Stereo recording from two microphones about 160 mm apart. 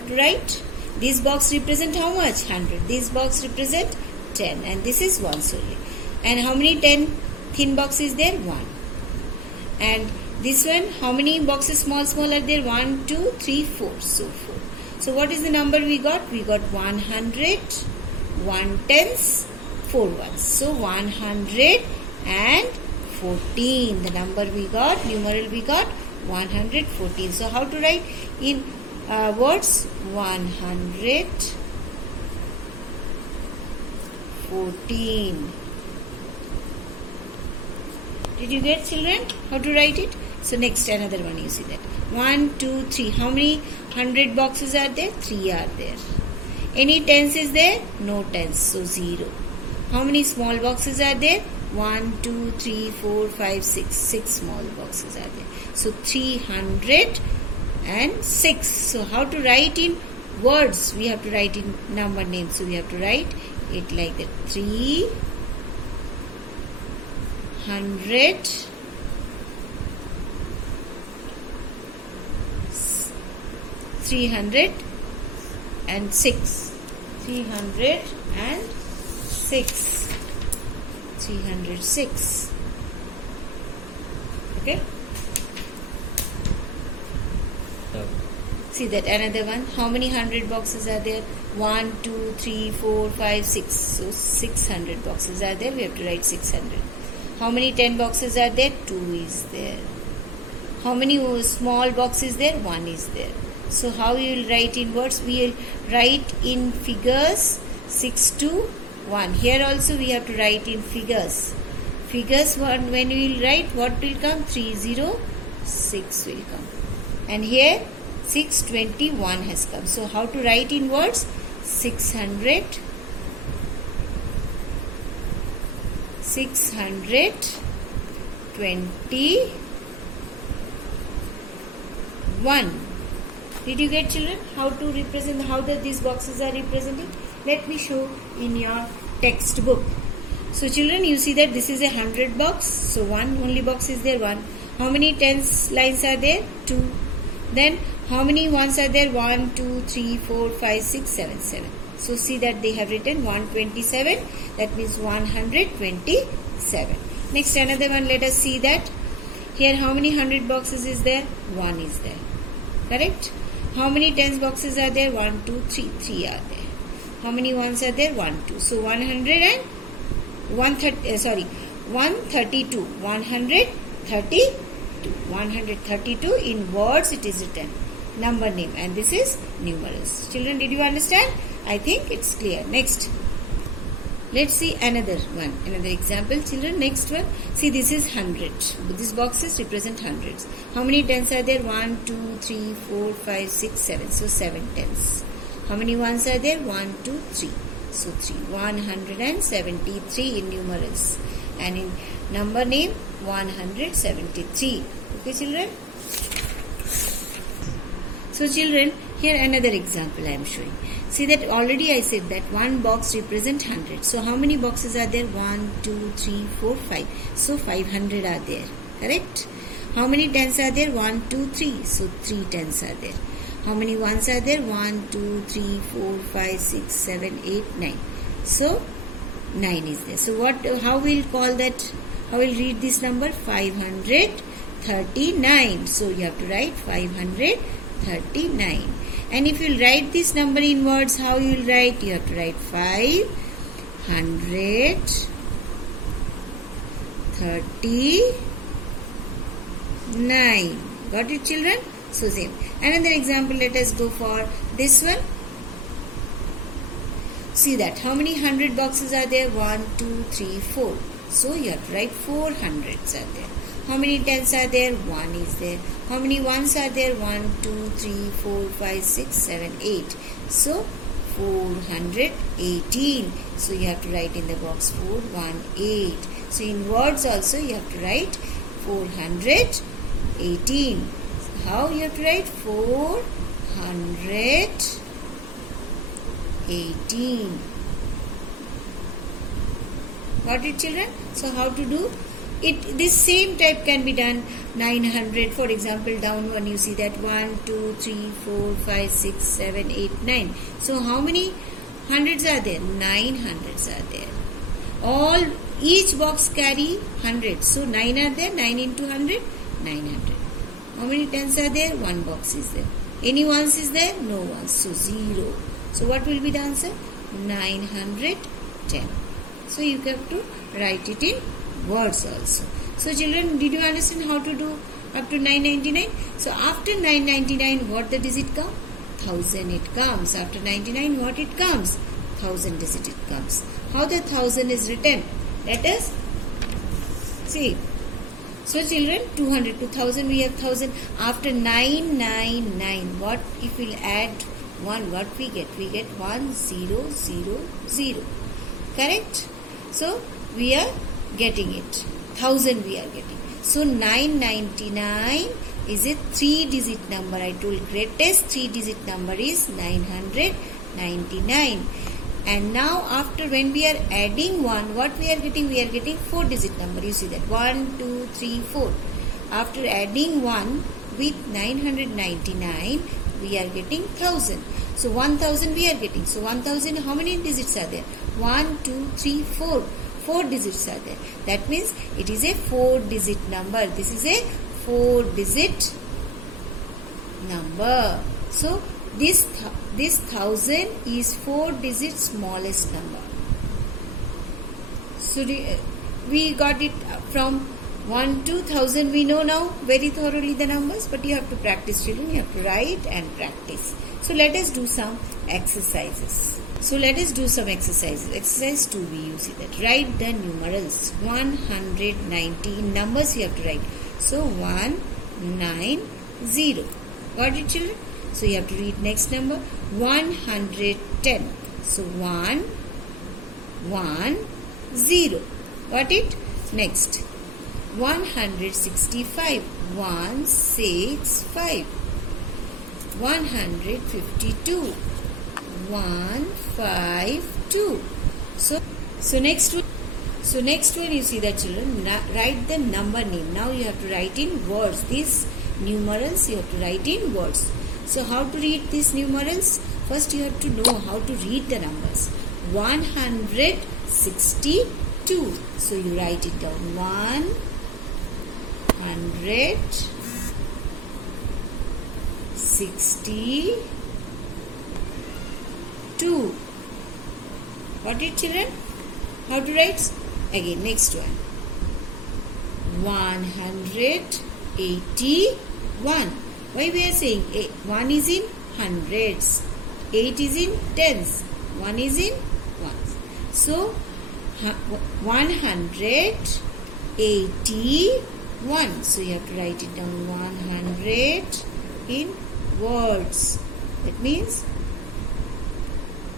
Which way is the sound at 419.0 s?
65° right (ahead or behind).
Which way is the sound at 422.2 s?
70° right (ahead or behind).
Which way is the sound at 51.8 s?
85° right.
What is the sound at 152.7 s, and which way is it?
A woman's voice, 45° right (ahead or behind).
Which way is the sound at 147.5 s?
60° right (ahead or behind).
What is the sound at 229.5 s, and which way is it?
A woman's voice, 65° right (ahead or behind).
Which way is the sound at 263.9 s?
60° right (ahead or behind).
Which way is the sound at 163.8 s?
65° right (ahead or behind).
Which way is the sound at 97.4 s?
65° right (ahead or behind).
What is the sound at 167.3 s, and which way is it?
Speech, 60° right (ahead or behind).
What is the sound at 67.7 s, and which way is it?
A woman's voice, 70° right (ahead or behind).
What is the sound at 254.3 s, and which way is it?
A woman's voice, 60° right (ahead or behind).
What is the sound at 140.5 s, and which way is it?
A woman's voice, 70° right (ahead or behind).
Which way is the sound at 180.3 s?
50° right (ahead or behind).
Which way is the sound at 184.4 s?
70° right (ahead or behind).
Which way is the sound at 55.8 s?
80° right.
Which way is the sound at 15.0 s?
70° right (ahead or behind).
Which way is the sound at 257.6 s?
60° right (ahead or behind).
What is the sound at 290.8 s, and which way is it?
A woman's voice, 60° right (ahead or behind).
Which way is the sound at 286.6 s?
60° right (ahead or behind).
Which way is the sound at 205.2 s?
55° right (ahead or behind).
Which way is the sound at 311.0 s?
65° right (ahead or behind).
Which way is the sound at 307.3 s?
70° right (ahead or behind).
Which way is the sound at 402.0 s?
55° right (ahead or behind).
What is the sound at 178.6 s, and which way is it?
Speech, 60° right (ahead or behind).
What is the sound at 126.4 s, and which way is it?
A woman's voice, 65° right (ahead or behind).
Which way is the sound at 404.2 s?
60° right (ahead or behind).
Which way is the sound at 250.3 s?
70° right (ahead or behind).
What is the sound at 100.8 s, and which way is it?
A woman's voice, 60° right (ahead or behind).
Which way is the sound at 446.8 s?
50° right (ahead or behind).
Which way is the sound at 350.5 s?
55° right (ahead or behind).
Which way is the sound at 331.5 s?
65° right (ahead or behind).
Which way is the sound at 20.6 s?
60° right (ahead or behind).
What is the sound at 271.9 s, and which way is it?
Speech, 60° right (ahead or behind).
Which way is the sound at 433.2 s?
55° right (ahead or behind).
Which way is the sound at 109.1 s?
65° right (ahead or behind).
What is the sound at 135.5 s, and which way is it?
Speech, 45° right (ahead or behind).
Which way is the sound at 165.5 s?
65° right (ahead or behind).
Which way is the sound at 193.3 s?
65° right (ahead or behind).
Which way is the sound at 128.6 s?
60° right (ahead or behind).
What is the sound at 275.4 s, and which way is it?
Speech, 60° right (ahead or behind).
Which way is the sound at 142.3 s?
70° right (ahead or behind).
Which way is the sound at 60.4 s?
75° right (ahead or behind).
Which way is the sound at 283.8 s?
60° right (ahead or behind).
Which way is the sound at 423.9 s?
65° right (ahead or behind).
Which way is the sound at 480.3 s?
65° right (ahead or behind).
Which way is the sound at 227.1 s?
75° right (ahead or behind).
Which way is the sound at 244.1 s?
70° right (ahead or behind).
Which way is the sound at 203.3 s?
60° right (ahead or behind).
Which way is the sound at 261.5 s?
60° right (ahead or behind).